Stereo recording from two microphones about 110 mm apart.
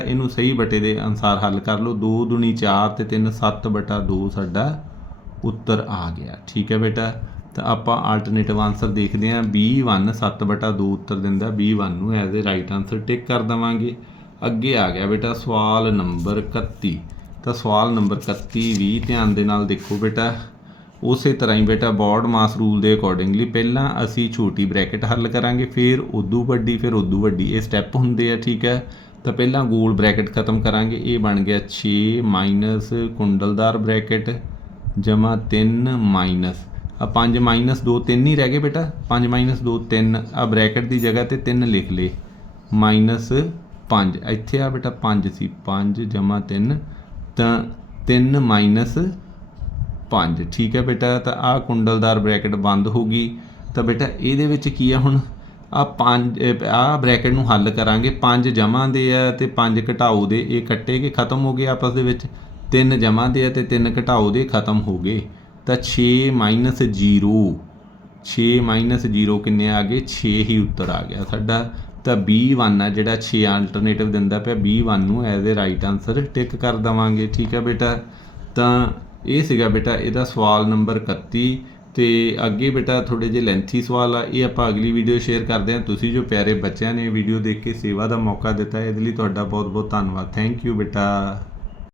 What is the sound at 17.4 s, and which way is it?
Speech, 35° left (ahead or behind).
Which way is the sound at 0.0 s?
30° left (ahead or behind).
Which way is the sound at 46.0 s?
35° left (ahead or behind).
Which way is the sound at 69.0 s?
35° left (ahead or behind).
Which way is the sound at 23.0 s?
35° left (ahead or behind).